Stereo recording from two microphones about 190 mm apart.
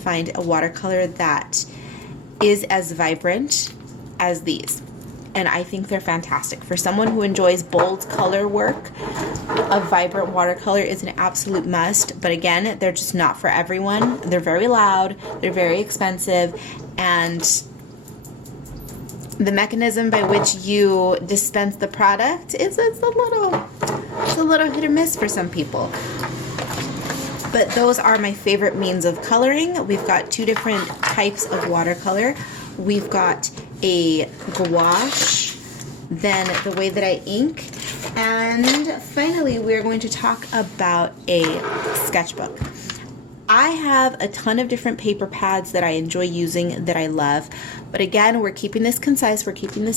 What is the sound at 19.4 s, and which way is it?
Speech, 45° left (ahead or behind).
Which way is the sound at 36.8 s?
50° left (ahead or behind).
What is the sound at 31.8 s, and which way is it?
Speech, 40° left (ahead or behind).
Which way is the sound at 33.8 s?
50° left (ahead or behind).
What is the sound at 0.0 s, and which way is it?
Speech, 40° left (ahead or behind).